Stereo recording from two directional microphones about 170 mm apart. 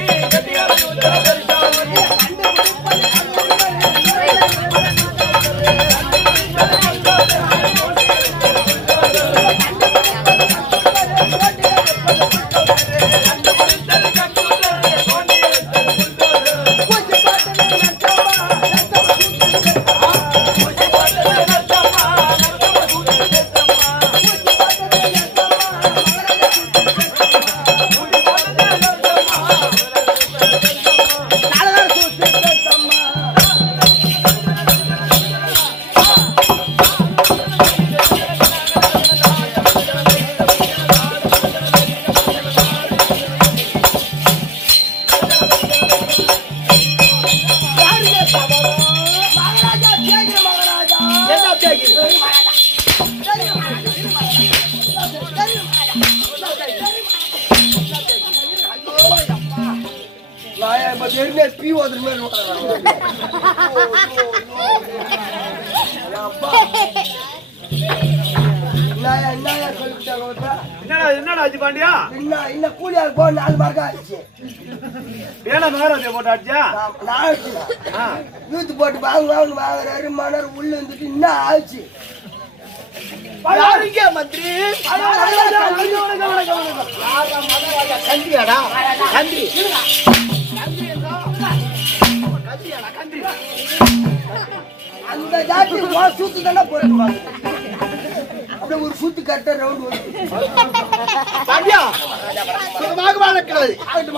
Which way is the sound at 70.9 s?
10° right (ahead or behind).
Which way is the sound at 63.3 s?
30° right (ahead or behind).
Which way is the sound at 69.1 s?
20° left (ahead or behind).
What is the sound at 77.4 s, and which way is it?
Speech, 25° right (ahead or behind).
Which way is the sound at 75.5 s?
15° right (ahead or behind).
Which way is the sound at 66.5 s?
25° right (ahead or behind).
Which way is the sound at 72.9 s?
15° left (ahead or behind).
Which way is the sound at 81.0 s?
15° left (ahead or behind).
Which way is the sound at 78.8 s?
20° left (ahead or behind).